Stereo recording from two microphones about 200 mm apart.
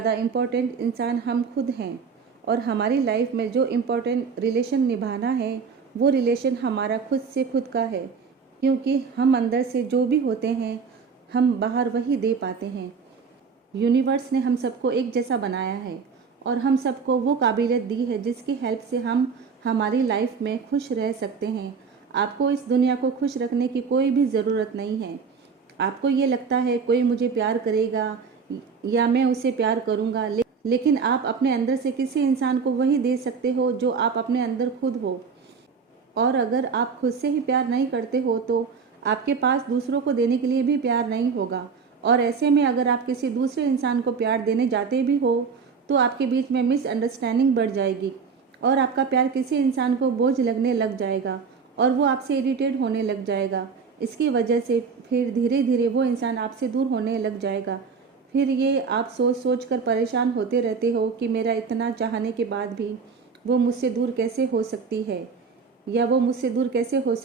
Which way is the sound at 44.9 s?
60° right (ahead or behind).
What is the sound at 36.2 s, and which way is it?
A woman's voice, 55° right (ahead or behind).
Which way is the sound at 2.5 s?
55° right (ahead or behind).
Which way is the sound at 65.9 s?
60° right (ahead or behind).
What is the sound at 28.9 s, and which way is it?
A woman's voice, 55° right (ahead or behind).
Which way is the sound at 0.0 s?
55° right (ahead or behind).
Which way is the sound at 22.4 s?
60° right (ahead or behind).